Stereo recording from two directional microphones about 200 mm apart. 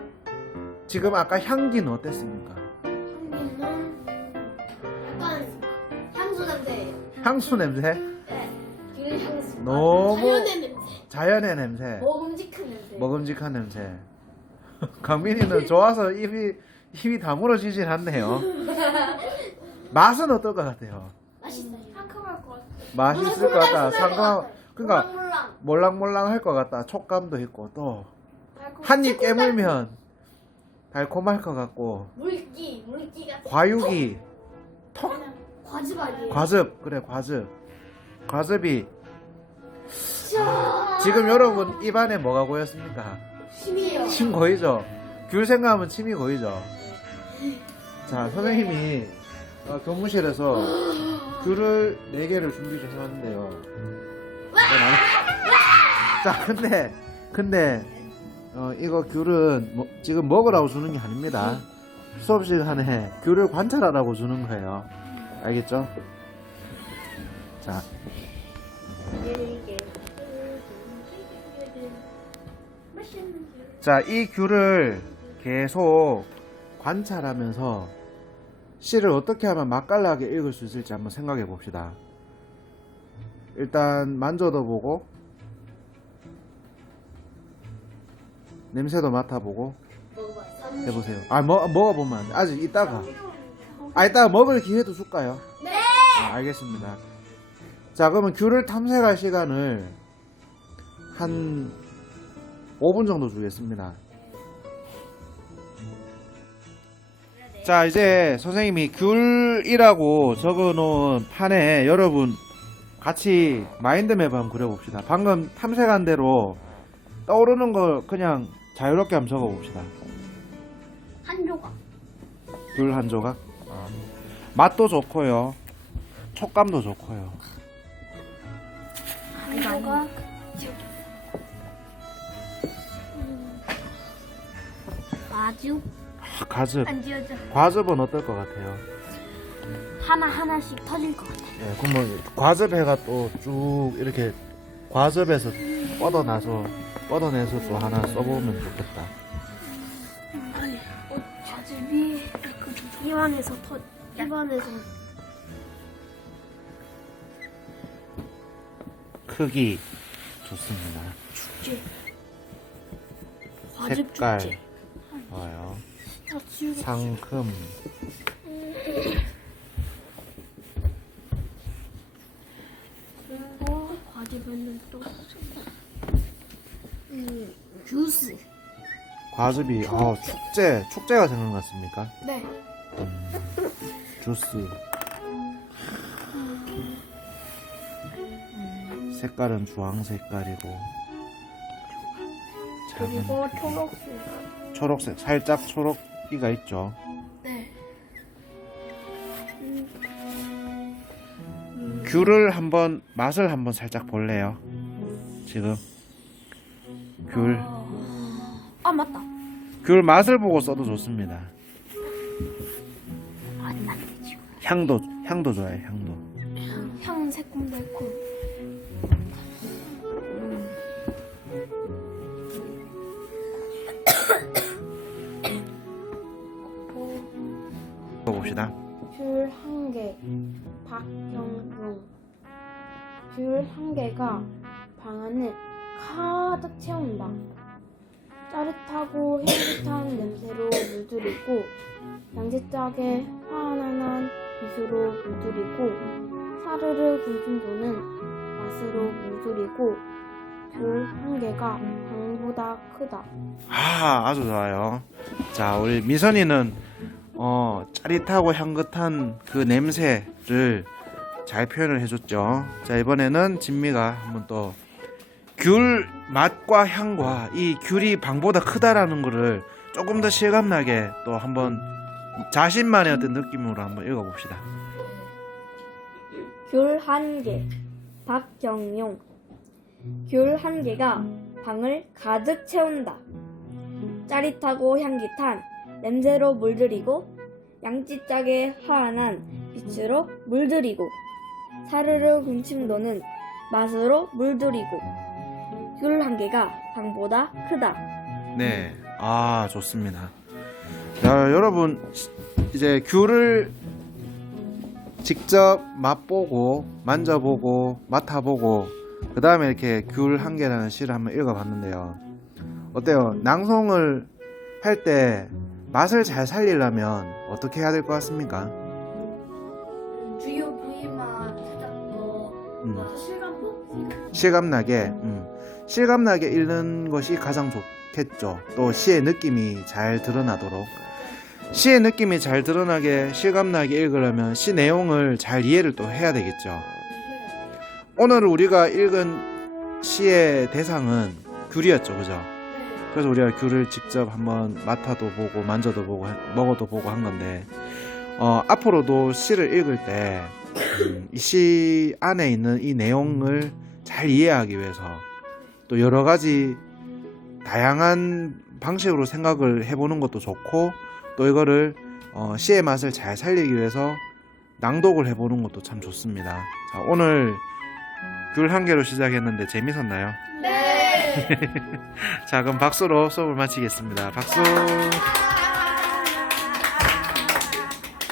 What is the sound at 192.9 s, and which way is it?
Speech, 5° right (ahead or behind).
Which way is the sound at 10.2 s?
20° left (ahead or behind).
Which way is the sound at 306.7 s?
10° right (ahead or behind).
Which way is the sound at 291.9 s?
30° right (ahead or behind).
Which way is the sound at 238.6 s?
5° right (ahead or behind).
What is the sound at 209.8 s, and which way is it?
Speech, 5° right (ahead or behind).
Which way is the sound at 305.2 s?
15° right (ahead or behind).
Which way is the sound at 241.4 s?
Centre (ahead or behind).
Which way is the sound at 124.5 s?
Centre (ahead or behind).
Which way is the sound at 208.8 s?
20° right (ahead or behind).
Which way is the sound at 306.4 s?
5° left (ahead or behind).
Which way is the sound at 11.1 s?
10° left (ahead or behind).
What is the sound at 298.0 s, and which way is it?
Speech, centre (ahead or behind).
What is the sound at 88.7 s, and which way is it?
Speech, 15° left (ahead or behind).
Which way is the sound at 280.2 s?
40° right (ahead or behind).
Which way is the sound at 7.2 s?
10° left (ahead or behind).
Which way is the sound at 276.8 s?
30° right (ahead or behind).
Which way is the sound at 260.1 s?
5° right (ahead or behind).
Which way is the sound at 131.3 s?
Centre (ahead or behind).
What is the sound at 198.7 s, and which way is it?
Music, centre (ahead or behind).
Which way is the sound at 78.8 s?
15° left (ahead or behind).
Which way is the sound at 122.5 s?
Centre (ahead or behind).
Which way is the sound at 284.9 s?
40° right (ahead or behind).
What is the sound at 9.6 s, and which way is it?
A man's voice, 5° left (ahead or behind).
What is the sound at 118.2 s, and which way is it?
Speech, centre (ahead or behind).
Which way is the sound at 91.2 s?
15° left (ahead or behind).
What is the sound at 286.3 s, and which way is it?
Speech, 30° right (ahead or behind).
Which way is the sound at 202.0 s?
Centre (ahead or behind).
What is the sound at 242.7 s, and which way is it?
Speech, 5° right (ahead or behind).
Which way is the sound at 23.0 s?
10° left (ahead or behind).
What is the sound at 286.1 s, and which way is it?
Speech, 15° right (ahead or behind).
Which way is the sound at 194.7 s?
Centre (ahead or behind).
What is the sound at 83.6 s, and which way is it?
Speech, 10° left (ahead or behind).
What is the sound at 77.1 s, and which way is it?
Speech, 10° left (ahead or behind).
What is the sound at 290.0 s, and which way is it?
Speech, 40° right (ahead or behind).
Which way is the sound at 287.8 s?
40° right (ahead or behind).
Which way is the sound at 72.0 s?
Centre (ahead or behind).